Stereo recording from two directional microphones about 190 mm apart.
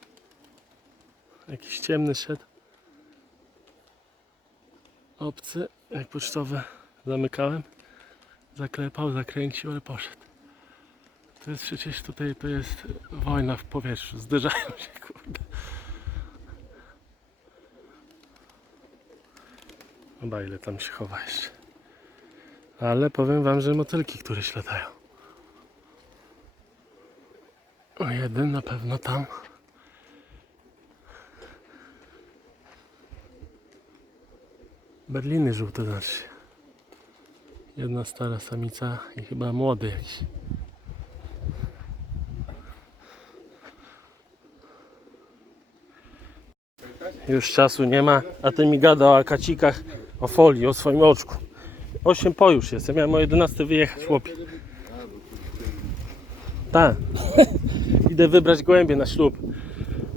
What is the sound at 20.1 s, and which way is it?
Speech, 5° right (ahead or behind).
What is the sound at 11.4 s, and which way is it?
Speech, 10° right (ahead or behind).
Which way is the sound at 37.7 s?
20° right (ahead or behind).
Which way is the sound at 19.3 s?
Centre (ahead or behind).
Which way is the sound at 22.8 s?
15° right (ahead or behind).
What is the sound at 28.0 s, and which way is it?
Speech, 20° right (ahead or behind).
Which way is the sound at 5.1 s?
25° right (ahead or behind).